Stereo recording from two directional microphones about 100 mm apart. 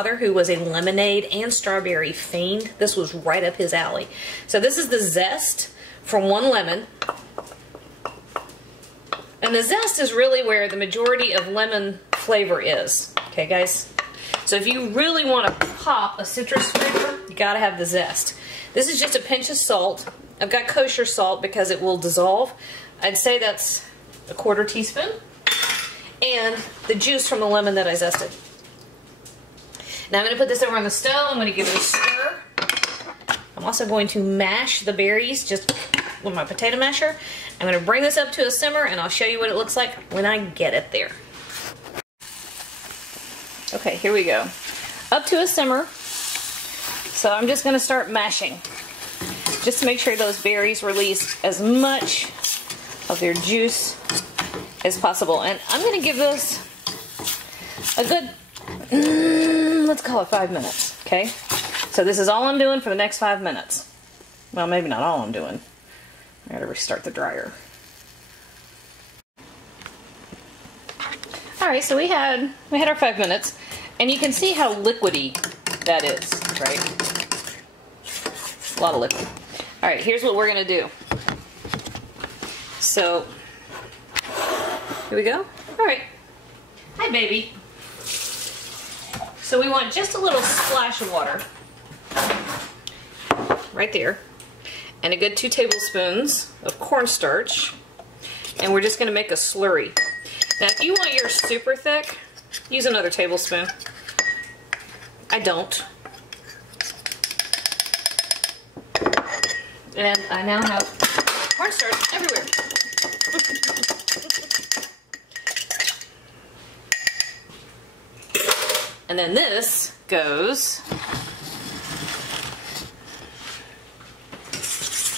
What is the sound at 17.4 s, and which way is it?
A woman's voice, 15° right (ahead or behind).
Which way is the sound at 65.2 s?
5° left (ahead or behind).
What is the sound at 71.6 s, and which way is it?
A woman's voice, 20° right (ahead or behind).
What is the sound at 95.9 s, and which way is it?
Speech, 15° right (ahead or behind).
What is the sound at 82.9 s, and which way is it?
A woman's voice, 25° right (ahead or behind).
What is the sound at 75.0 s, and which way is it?
Speech, 15° right (ahead or behind).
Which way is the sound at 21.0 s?
25° right (ahead or behind).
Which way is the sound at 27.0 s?
20° right (ahead or behind).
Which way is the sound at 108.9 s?
Centre (ahead or behind).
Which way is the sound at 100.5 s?
10° right (ahead or behind).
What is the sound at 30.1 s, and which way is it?
A woman's voice, 15° right (ahead or behind).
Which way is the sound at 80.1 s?
45° right (ahead or behind).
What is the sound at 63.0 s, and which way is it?
Speech, 5° left (ahead or behind).